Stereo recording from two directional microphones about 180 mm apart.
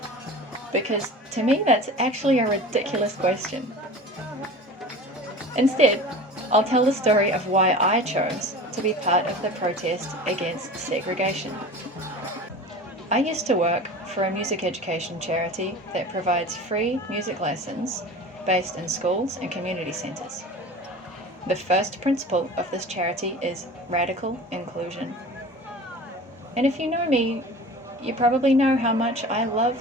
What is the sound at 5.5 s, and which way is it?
A woman's voice, 40° right (ahead or behind).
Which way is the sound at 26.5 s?
40° right (ahead or behind).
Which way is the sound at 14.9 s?
40° right (ahead or behind).